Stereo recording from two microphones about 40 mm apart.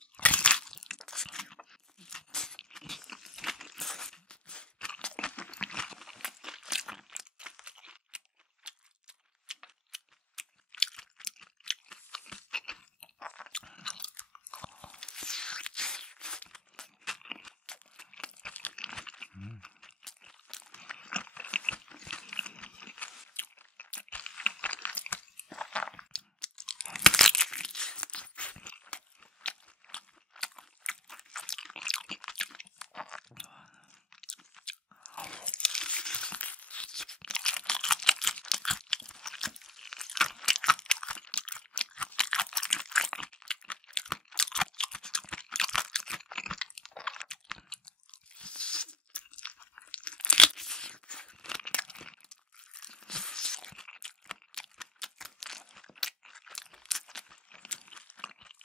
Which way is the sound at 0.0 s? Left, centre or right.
Left.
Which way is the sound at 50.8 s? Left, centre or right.
Left.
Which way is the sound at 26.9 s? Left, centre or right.
Centre.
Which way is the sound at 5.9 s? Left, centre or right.
Centre.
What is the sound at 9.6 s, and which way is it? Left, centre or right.
Scissors, centre.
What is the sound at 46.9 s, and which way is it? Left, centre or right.
Chewing, centre.